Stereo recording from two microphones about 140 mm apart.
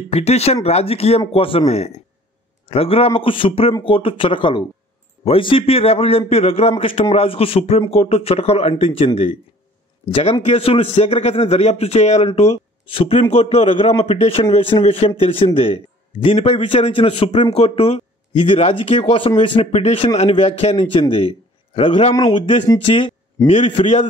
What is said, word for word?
Petition రాజకీయం కోసమే రఘురామకు supreme court చురకలు. YCP rebel MP రఘురామకృష్ణంరాజుకు supreme court చురకలు అంటించింది. Jagan కేసులను శీఘ్రగతిన దర్యాప్తు చేయాలంటూ సుప్రీంకోర్టులో రఘురామ పిటిషన్ వేసిన విషయం తెలిసిందే. దీనిపై విచారించిన సుప్రీంకోర్టు ఇది రాజకీయ కోసం వేసిన పిటిషన్ అని వ్యాఖ్యానించింది. రఘురామను ఉద్దేశించి మీరు ఫిర్యాదు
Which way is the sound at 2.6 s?
45° left (ahead or behind).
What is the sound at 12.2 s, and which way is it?
A man's voice, 50° left (ahead or behind).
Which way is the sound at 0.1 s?
50° left (ahead or behind).